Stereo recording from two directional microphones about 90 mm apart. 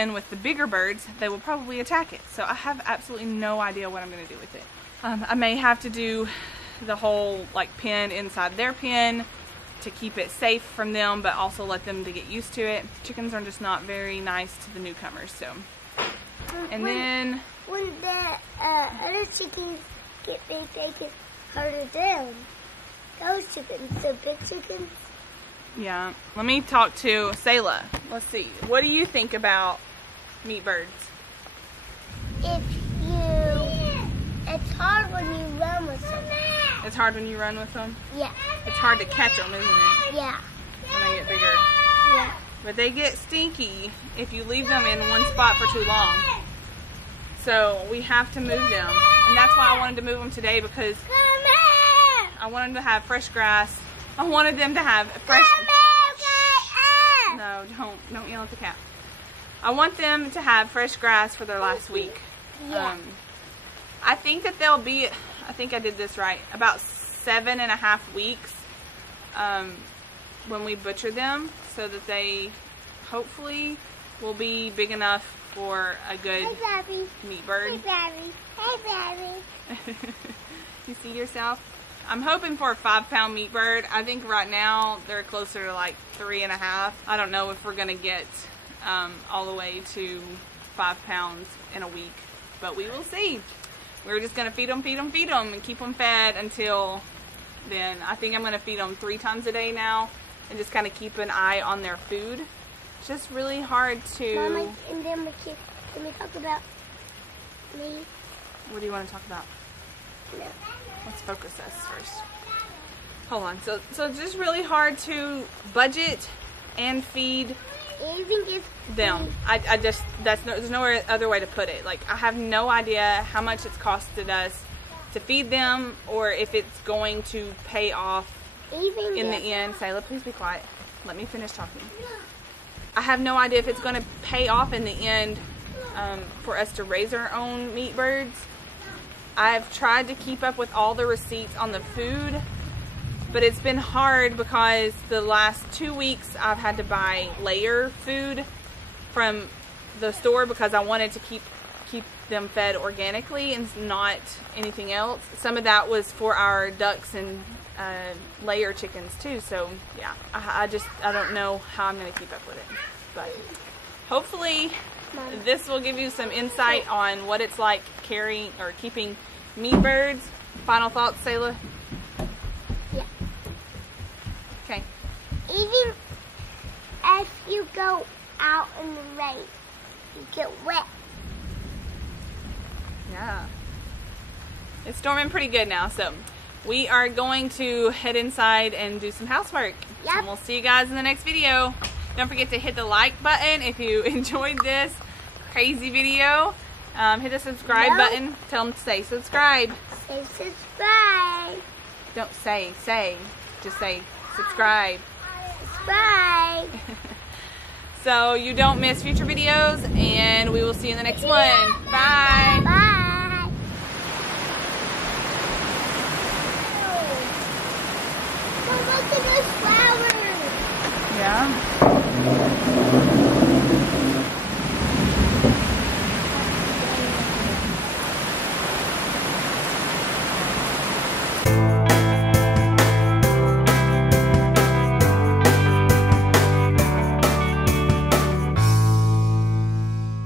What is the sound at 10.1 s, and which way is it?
A woman's voice, centre (ahead or behind).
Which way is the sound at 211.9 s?
15° right (ahead or behind).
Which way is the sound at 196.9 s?
10° right (ahead or behind).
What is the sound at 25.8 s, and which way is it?
Speech, 10° left (ahead or behind).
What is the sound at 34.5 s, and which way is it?
Vehicle, 10° right (ahead or behind).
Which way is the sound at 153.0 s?
15° right (ahead or behind).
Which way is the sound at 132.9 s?
10° right (ahead or behind).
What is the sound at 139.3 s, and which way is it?
Speech, 10° right (ahead or behind).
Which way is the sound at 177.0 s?
25° right (ahead or behind).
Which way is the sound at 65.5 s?
20° right (ahead or behind).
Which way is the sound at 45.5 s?
20° left (ahead or behind).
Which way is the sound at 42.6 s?
20° right (ahead or behind).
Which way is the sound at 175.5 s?
20° right (ahead or behind).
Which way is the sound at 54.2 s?
20° right (ahead or behind).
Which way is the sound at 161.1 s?
20° right (ahead or behind).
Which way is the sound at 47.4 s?
20° right (ahead or behind).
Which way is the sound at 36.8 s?
15° right (ahead or behind).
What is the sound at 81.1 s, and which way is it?
A woman's voice, 20° right (ahead or behind).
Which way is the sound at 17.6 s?
25° left (ahead or behind).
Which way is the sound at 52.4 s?
20° right (ahead or behind).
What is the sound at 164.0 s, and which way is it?
Speech, 15° right (ahead or behind).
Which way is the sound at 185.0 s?
10° right (ahead or behind).